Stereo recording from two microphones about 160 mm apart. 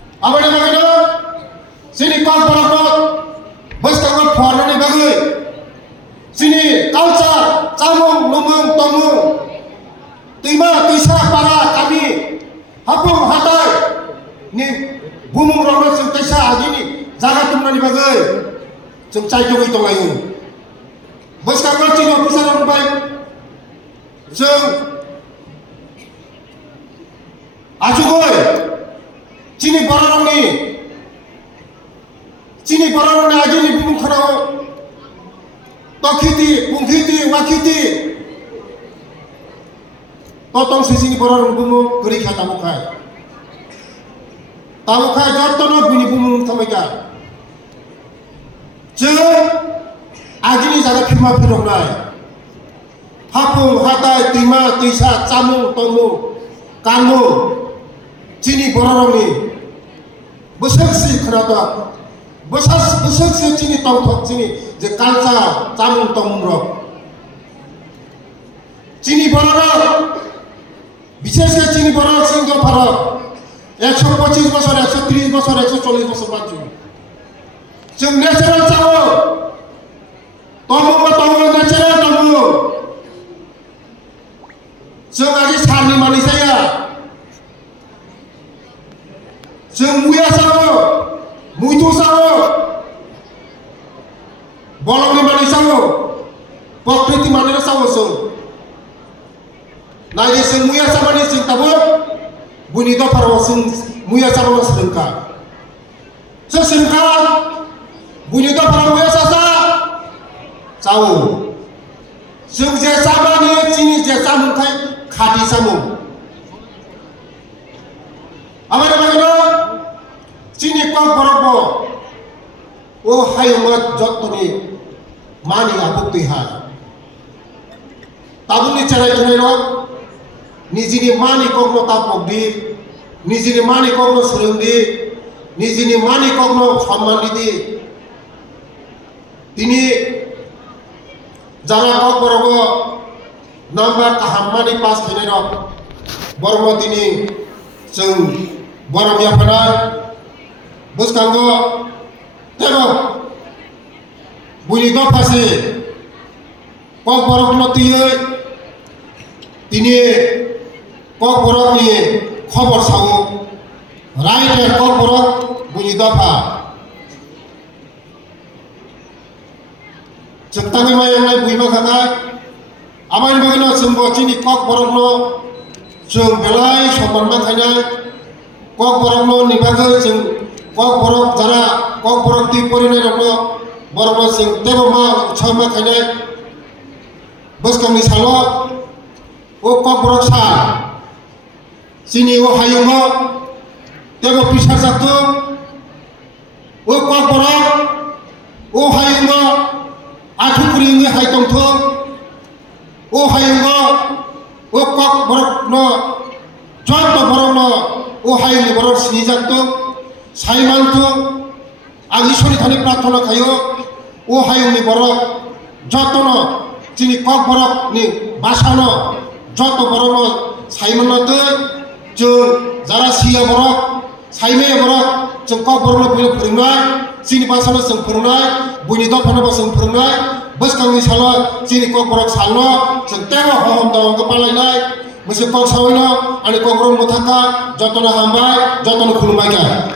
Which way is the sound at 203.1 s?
65° right (ahead or behind).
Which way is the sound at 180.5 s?
60° right (ahead or behind).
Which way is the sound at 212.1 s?
65° right (ahead or behind).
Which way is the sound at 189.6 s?
65° right (ahead or behind).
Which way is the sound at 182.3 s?
65° right (ahead or behind).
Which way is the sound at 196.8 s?
65° right (ahead or behind).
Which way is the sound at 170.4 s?
65° right (ahead or behind).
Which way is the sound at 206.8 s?
65° right (ahead or behind).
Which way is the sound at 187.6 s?
65° right (ahead or behind).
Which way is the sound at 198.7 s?
65° right (ahead or behind).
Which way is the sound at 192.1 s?
65° right (ahead or behind).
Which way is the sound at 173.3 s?
65° right (ahead or behind).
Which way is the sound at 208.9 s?
65° right (ahead or behind).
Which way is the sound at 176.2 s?
65° right (ahead or behind).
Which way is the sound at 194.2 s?
65° right (ahead or behind).